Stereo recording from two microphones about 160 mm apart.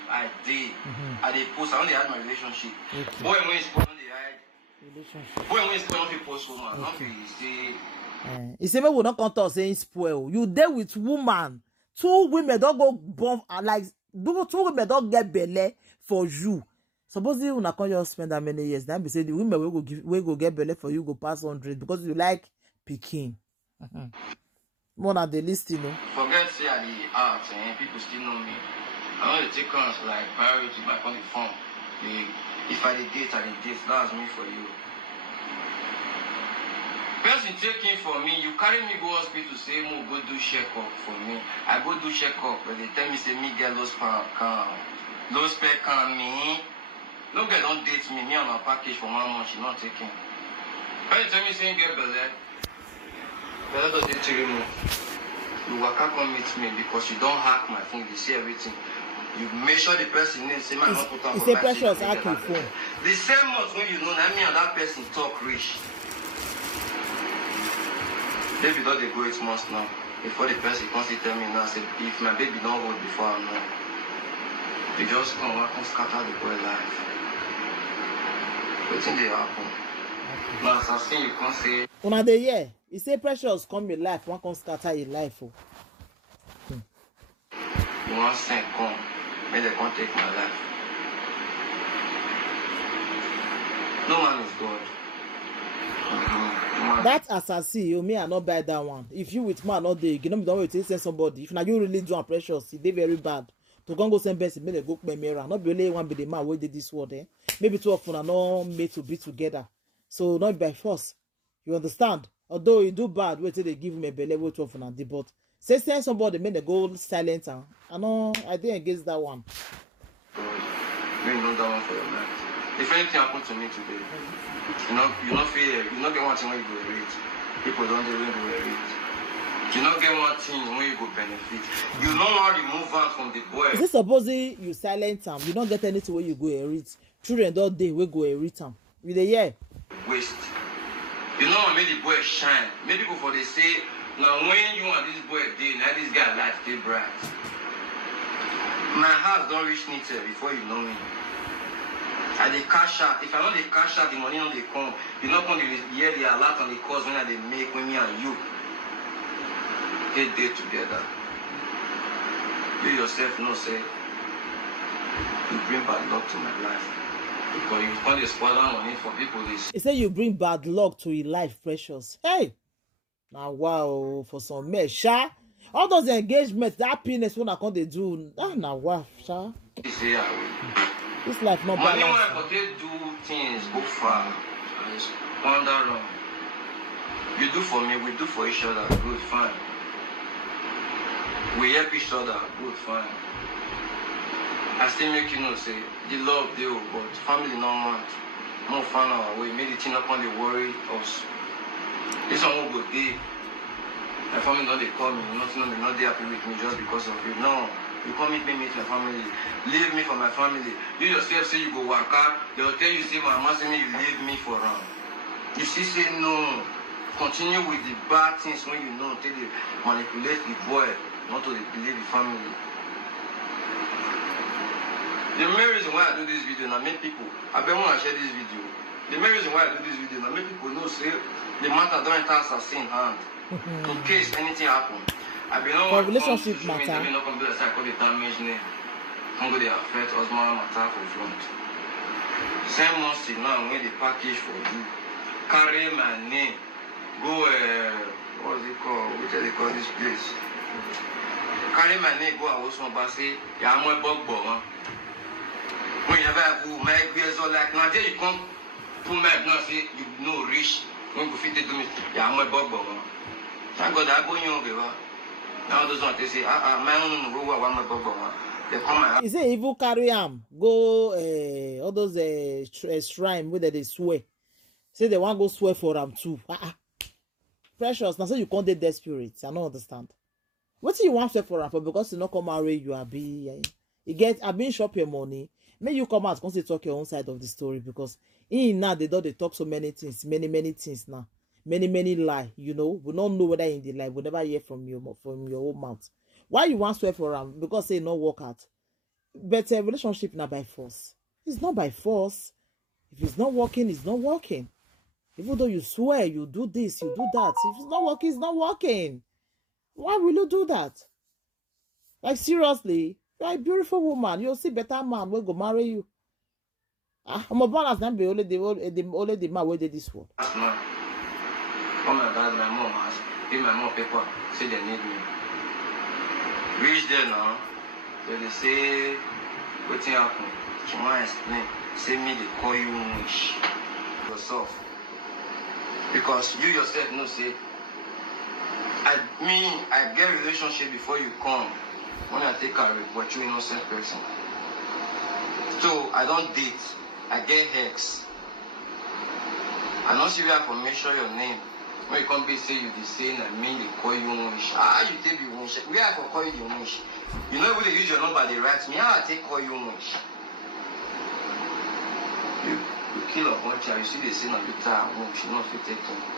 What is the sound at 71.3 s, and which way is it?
A man's voice, 25° left (ahead or behind).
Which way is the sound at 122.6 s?
70° right (ahead or behind).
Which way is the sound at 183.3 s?
75° right (ahead or behind).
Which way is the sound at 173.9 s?
25° right (ahead or behind).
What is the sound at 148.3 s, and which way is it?
Vehicle, 75° right (ahead or behind).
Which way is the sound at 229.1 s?
70° right (ahead or behind).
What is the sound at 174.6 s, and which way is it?
Speech, 45° right (ahead or behind).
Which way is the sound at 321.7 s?
70° right (ahead or behind).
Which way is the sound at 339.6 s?
30° left (ahead or behind).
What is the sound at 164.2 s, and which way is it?
Vehicle, 75° right (ahead or behind).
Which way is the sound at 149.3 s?
70° right (ahead or behind).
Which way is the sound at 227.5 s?
70° right (ahead or behind).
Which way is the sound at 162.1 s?
75° right (ahead or behind).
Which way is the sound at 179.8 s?
70° right (ahead or behind).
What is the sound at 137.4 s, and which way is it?
A man's voice, 45° right (ahead or behind).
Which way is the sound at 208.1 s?
70° right (ahead or behind).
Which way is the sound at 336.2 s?
65° right (ahead or behind).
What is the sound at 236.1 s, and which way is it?
A man's voice, 45° right (ahead or behind).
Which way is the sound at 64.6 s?
70° right (ahead or behind).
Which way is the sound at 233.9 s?
70° right (ahead or behind).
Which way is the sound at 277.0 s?
70° right (ahead or behind).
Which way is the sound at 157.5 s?
75° right (ahead or behind).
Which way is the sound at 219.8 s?
70° right (ahead or behind).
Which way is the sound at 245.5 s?
65° right (ahead or behind).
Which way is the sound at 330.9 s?
70° right (ahead or behind).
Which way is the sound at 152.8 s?
75° right (ahead or behind).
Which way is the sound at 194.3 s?
70° right (ahead or behind).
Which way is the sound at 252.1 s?
70° right (ahead or behind).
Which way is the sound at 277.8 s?
45° right (ahead or behind).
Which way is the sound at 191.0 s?
70° right (ahead or behind).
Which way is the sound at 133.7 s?
55° right (ahead or behind).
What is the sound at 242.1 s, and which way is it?
A man's voice, 70° right (ahead or behind).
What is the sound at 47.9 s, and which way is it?
Speech, 35° right (ahead or behind).